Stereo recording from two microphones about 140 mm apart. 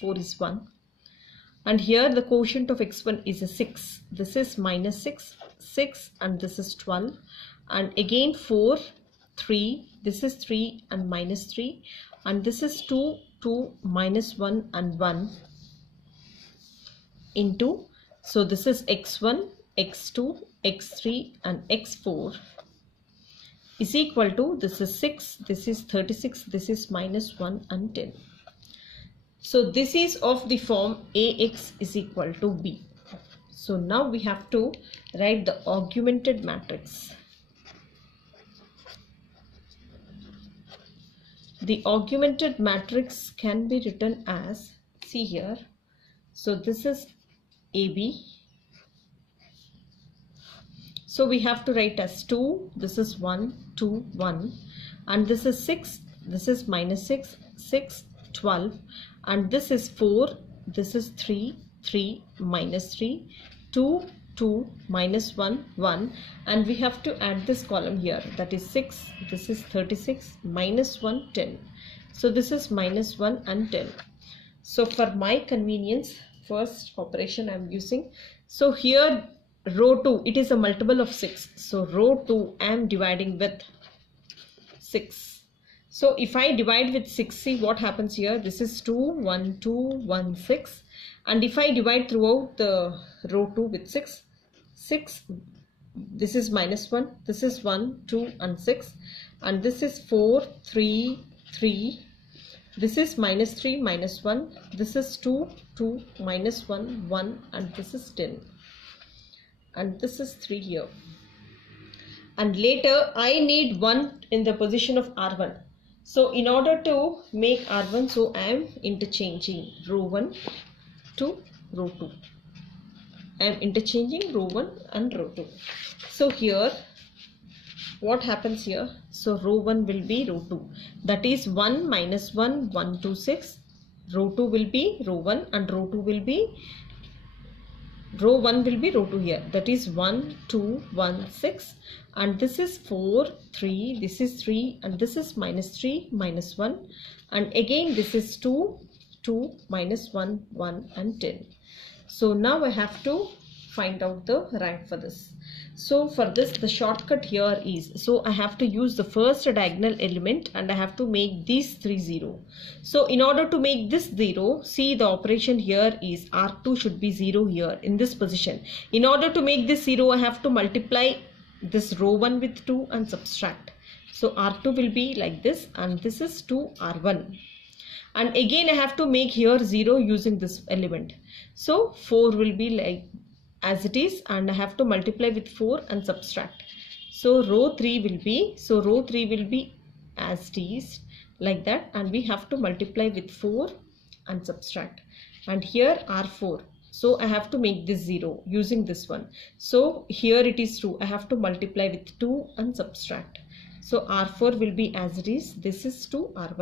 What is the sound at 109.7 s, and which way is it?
Speech, 35° left (ahead or behind).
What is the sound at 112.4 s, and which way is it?
Speech, 35° left (ahead or behind).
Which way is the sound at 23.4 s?
40° left (ahead or behind).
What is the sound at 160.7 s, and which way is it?
A woman's voice, 40° left (ahead or behind).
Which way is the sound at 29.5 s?
40° left (ahead or behind).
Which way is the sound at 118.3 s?
35° left (ahead or behind).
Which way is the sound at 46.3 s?
40° left (ahead or behind).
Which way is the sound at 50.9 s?
45° left (ahead or behind).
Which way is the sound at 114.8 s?
50° left (ahead or behind).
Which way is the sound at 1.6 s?
40° left (ahead or behind).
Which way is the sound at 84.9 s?
40° left (ahead or behind).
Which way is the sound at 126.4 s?
30° left (ahead or behind).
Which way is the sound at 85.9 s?
55° left (ahead or behind).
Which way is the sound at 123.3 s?
30° left (ahead or behind).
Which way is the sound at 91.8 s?
35° left (ahead or behind).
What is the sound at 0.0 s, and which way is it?
Speech, 45° left (ahead or behind).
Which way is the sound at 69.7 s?
45° left (ahead or behind).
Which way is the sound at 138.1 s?
40° left (ahead or behind).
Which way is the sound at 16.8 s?
45° left (ahead or behind).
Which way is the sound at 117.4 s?
45° left (ahead or behind).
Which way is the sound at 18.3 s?
40° left (ahead or behind).